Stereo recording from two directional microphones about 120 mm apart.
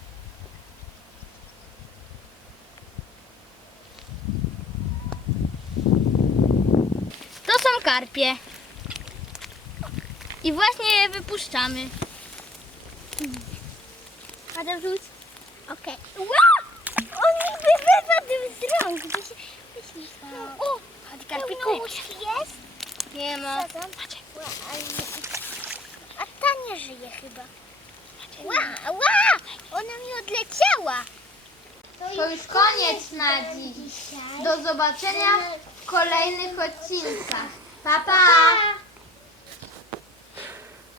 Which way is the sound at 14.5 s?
20° left (ahead or behind).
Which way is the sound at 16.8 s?
15° right (ahead or behind).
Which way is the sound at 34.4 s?
25° left (ahead or behind).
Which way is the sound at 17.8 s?
10° left (ahead or behind).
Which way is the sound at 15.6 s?
10° left (ahead or behind).